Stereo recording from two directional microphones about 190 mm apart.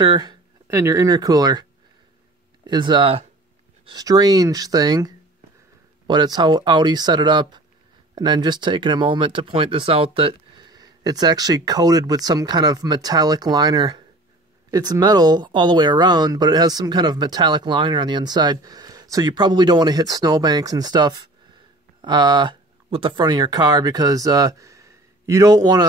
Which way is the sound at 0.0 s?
20° right (ahead or behind).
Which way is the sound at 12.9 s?
20° right (ahead or behind).